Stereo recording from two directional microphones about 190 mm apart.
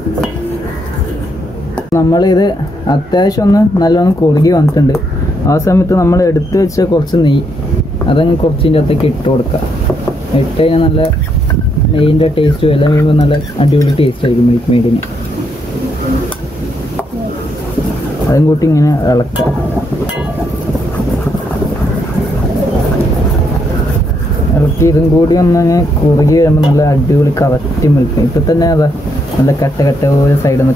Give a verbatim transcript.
നമ്മളിത് അത്യാവശ്യം ഒന്ന് നല്ലോണം കുറുകി വന്നിട്ടുണ്ട്. ആ സമയത്ത് നമ്മൾ എടുത്തു വെച്ച കുറച്ച് നെയ്യ് അതങ്ങ് കുറച്ചിൻ്റെ അകത്തേക്ക് ഇട്ട് കൊടുക്കുക. ഇട്ട് കഴിഞ്ഞാൽ നല്ല നെയ്യിൻ്റെ ടേസ്റ്റും എല്ലാം വരുമ്പോൾ നല്ല അടിപൊളി ടേസ്റ്റ് ആയിരിക്കും മിൽക്ക് മെയ്ഡിന്. അതും കൂട്ടി ഇങ്ങനെ ഇളക്കുക. ഇളക്കി ഇതും കൂടി ഒന്നങ്ങ് കുറുകി വരുമ്പോൾ നല്ല അടിപൊളി കറക്റ്റ് മിൽക്ക്. ഇപ്പം തന്നെ അതാ നല്ല കട്ട കട്ട ഒരു സൈഡിൽ നിന്ന്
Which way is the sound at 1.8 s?
15° left (ahead or behind).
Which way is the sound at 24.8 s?
15° left (ahead or behind).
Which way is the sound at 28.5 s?
20° left (ahead or behind).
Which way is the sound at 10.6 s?
30° left (ahead or behind).